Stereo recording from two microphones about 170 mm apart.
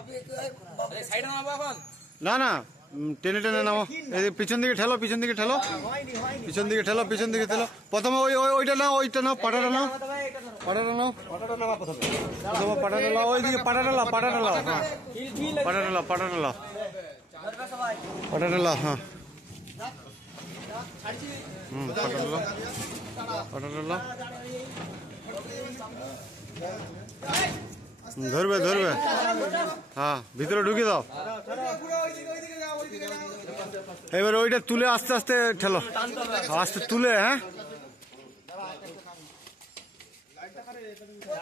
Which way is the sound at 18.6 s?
Centre (ahead or behind).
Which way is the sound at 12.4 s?
10° right (ahead or behind).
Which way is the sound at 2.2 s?
5° left (ahead or behind).